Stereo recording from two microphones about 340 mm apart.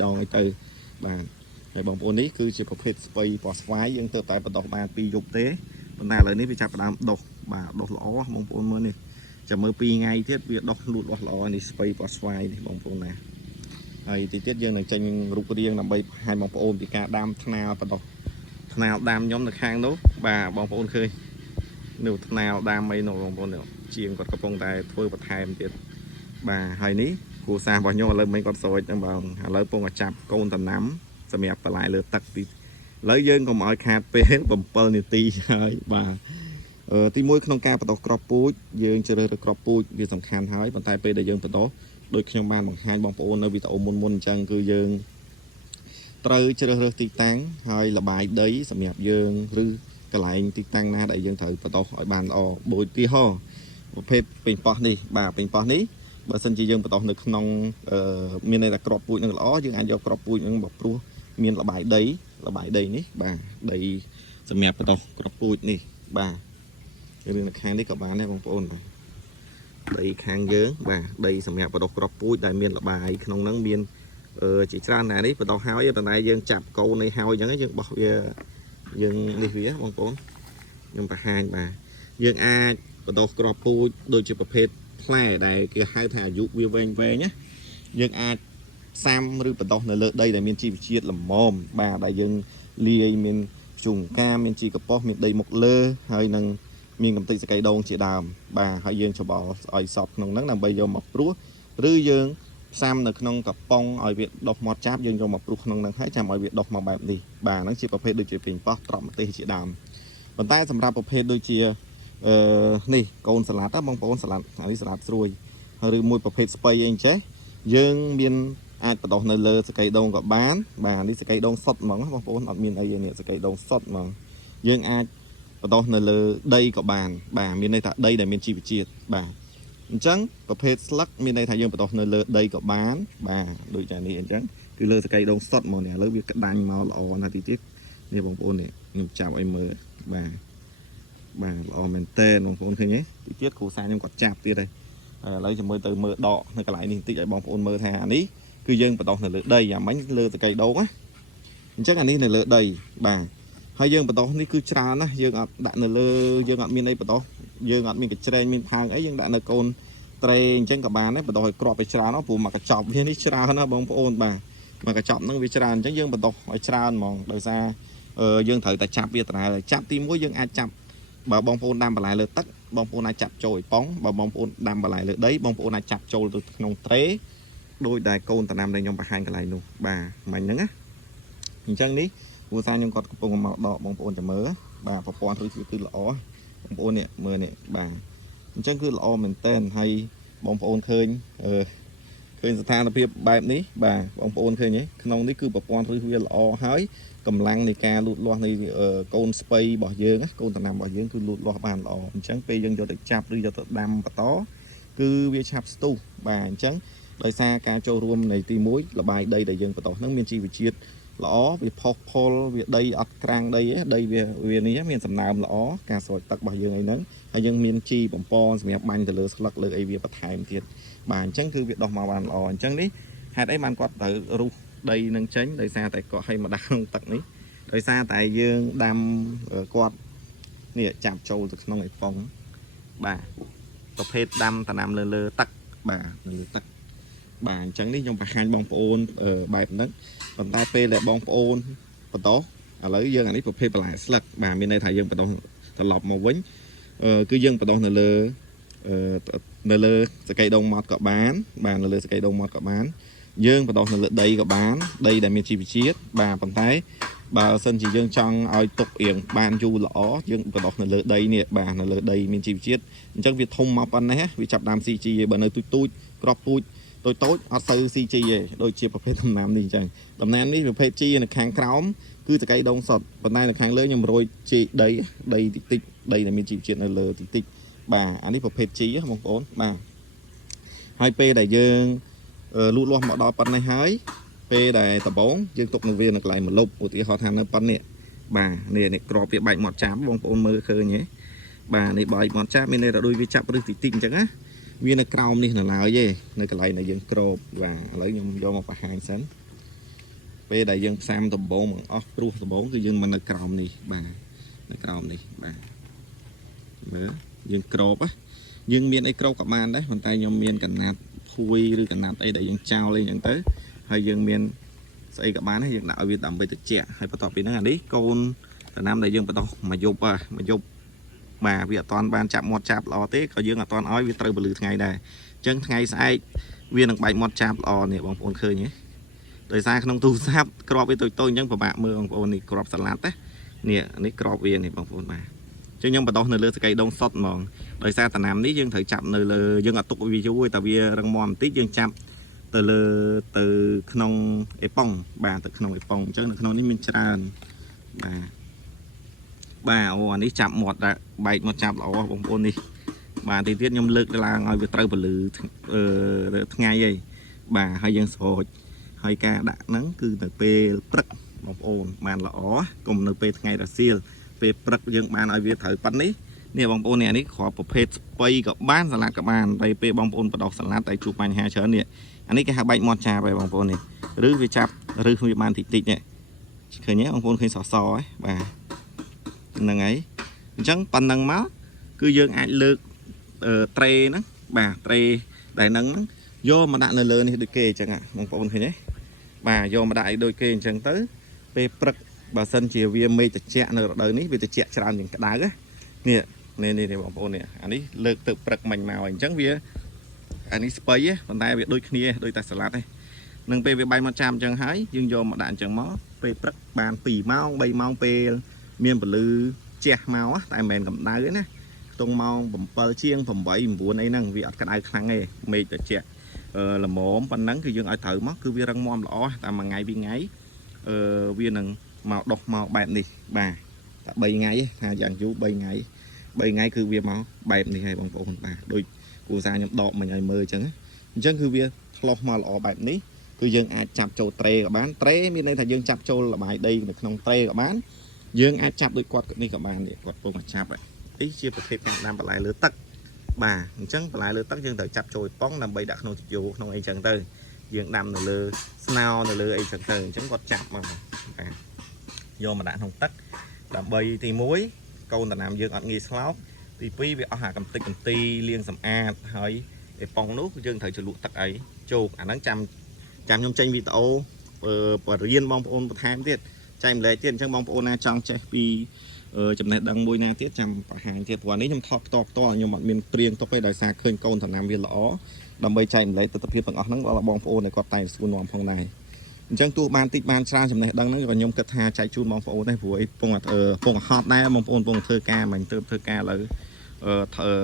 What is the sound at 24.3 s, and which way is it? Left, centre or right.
Speech, right.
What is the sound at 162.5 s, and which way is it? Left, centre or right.
Speech, centre.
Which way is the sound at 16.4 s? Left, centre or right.
Right.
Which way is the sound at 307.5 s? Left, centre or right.
Centre.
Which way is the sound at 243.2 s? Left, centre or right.
Right.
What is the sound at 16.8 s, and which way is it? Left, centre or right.
Speech, centre.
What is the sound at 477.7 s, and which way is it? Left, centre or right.
Speech, centre.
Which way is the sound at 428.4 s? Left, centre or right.
Centre.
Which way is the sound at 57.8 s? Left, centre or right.
Centre.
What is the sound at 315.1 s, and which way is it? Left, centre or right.
Speech, centre.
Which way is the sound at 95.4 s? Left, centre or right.
Centre.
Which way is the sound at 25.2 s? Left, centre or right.
Centre.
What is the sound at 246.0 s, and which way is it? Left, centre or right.
A man's voice, right.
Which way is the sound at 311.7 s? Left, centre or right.
Centre.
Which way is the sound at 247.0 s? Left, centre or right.
Centre.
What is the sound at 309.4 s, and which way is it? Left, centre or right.
Speech, centre.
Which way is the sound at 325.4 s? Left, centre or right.
Centre.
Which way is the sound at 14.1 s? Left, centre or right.
Centre.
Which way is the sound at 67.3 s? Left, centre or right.
Right.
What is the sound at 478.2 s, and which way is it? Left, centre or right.
Speech, right.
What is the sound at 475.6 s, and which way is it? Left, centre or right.
Speech, centre.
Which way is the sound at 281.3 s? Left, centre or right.
Centre.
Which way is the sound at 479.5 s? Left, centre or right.
Centre.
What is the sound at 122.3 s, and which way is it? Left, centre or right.
Speech, centre.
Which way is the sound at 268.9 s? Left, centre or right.
Centre.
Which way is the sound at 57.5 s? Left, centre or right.
Right.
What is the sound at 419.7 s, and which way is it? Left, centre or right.
Speech, centre.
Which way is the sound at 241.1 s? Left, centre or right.
Right.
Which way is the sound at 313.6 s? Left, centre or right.
Centre.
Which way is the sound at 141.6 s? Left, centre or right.
Right.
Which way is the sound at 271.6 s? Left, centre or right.
Right.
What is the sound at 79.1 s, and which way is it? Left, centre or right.
Speech, right.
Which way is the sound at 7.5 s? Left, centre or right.
Right.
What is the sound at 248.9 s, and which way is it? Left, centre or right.
Speech, right.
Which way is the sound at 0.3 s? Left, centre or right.
Centre.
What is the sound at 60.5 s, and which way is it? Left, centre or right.
Speech, right.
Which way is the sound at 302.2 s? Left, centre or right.
Right.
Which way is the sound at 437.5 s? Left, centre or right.
Right.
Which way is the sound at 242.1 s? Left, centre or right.
Centre.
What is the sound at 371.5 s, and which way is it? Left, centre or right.
Speech, centre.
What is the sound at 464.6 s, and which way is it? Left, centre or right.
Speech, centre.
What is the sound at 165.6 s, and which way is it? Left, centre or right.
Speech, centre.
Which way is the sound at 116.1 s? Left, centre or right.
Centre.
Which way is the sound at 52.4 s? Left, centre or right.
Right.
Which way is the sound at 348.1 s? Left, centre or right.
Right.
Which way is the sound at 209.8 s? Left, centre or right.
Centre.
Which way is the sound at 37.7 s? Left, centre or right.
Right.